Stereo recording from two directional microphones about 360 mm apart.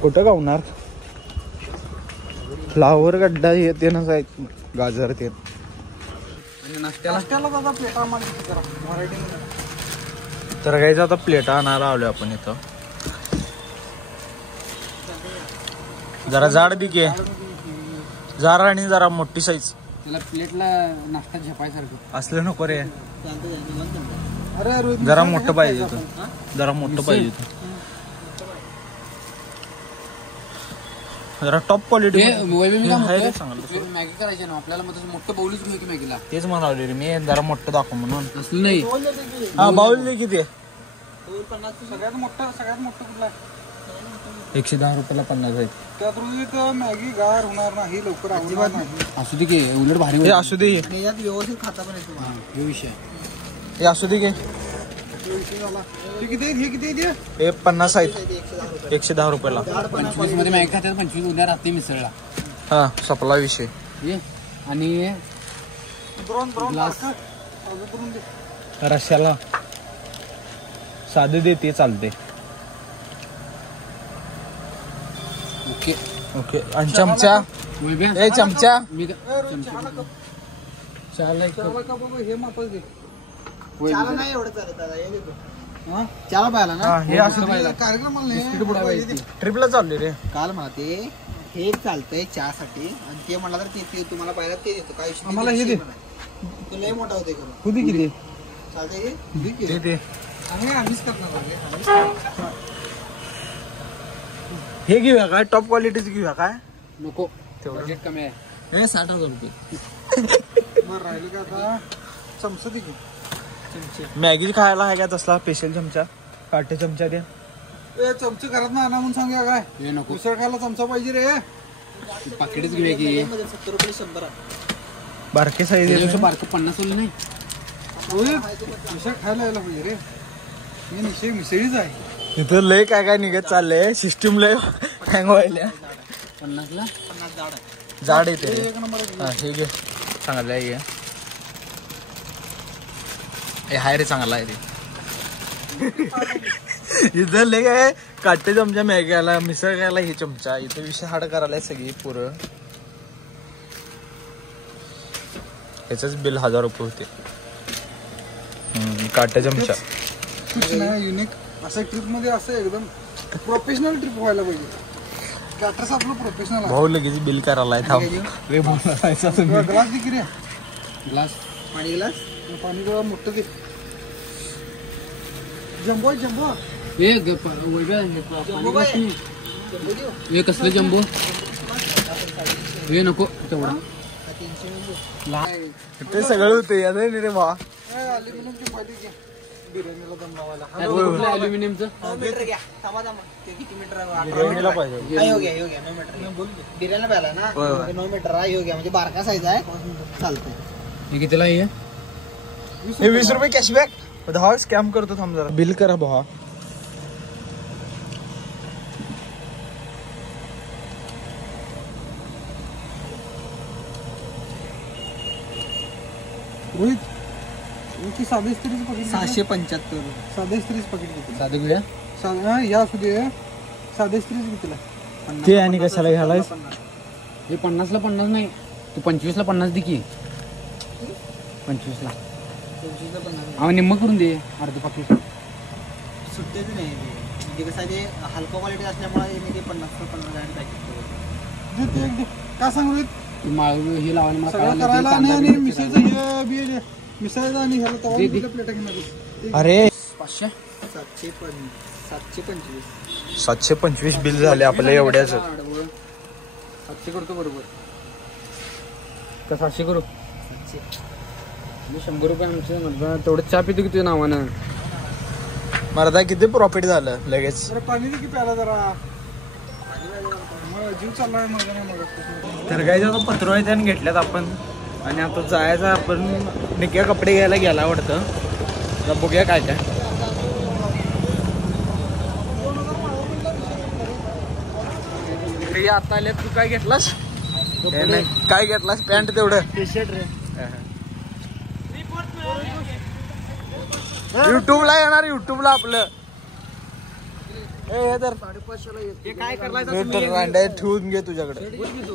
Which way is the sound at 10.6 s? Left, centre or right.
Centre.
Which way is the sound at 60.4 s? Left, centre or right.
Centre.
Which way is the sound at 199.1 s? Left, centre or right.
Centre.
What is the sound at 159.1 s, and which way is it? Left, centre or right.
Speech, centre.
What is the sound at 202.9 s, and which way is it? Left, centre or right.
Speech, centre.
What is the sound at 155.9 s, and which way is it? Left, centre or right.
Speech, centre.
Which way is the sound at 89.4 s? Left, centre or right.
Centre.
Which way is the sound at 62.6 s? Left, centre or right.
Centre.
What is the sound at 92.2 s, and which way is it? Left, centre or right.
Speech, centre.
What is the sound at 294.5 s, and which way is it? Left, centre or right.
Speech, centre.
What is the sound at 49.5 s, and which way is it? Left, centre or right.
Speech, left.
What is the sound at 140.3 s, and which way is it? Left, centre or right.
Speech, centre.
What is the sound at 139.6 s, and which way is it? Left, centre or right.
Speech, centre.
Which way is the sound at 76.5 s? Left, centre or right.
Centre.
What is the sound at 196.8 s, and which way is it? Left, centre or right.
Speech, right.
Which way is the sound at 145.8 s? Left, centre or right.
Centre.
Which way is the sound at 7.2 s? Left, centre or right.
Centre.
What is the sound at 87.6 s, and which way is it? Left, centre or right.
Speech, centre.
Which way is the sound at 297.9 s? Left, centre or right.
Centre.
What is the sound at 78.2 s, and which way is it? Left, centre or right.
Speech, centre.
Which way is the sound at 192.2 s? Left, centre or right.
Right.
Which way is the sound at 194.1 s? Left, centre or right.
Centre.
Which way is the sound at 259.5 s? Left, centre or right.
Centre.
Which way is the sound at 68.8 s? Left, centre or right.
Right.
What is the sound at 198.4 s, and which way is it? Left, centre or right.
Speech, right.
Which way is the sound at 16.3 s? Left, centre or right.
Centre.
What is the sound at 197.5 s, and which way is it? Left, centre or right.
Speech, centre.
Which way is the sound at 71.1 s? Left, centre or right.
Right.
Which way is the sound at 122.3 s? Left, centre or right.
Centre.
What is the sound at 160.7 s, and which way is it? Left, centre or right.
Speech, centre.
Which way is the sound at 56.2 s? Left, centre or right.
Right.